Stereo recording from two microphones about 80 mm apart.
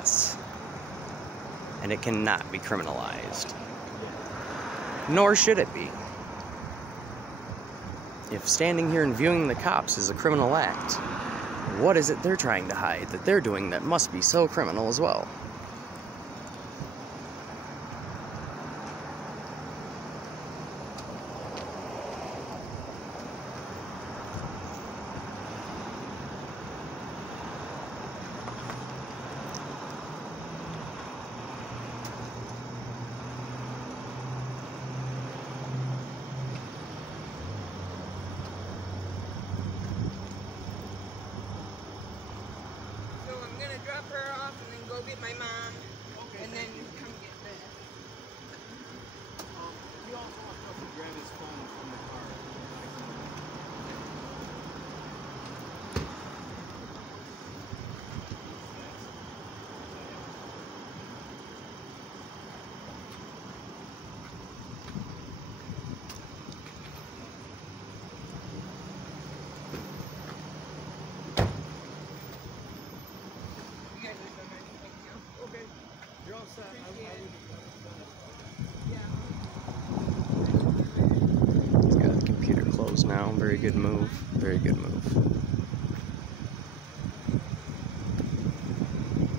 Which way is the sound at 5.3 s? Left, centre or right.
Centre.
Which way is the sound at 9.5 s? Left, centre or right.
Centre.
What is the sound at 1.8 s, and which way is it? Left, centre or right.
Speech, centre.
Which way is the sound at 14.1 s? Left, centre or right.
Right.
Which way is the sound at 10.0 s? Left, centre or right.
Right.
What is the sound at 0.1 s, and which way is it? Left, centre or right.
Vehicle, centre.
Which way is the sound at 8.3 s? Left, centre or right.
Centre.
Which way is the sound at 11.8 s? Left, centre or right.
Right.